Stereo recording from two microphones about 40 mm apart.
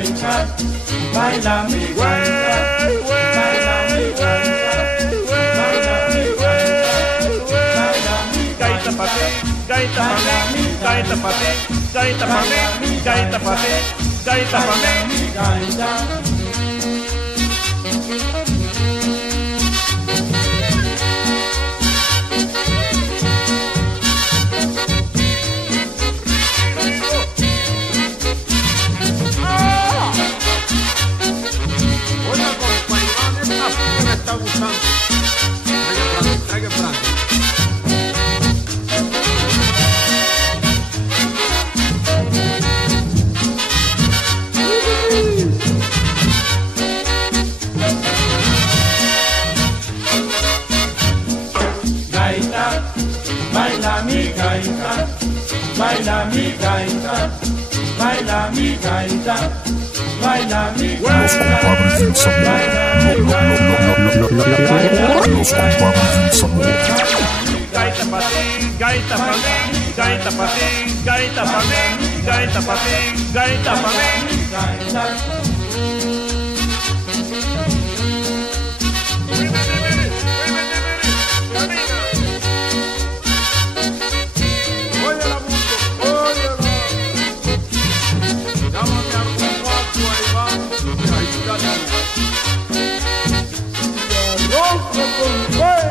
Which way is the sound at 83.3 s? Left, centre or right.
Left.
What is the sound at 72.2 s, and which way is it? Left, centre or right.
Music, left.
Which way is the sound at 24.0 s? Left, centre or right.
Left.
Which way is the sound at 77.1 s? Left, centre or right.
Left.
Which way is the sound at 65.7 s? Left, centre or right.
Left.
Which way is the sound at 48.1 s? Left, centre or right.
Left.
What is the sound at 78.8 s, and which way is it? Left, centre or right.
Music, left.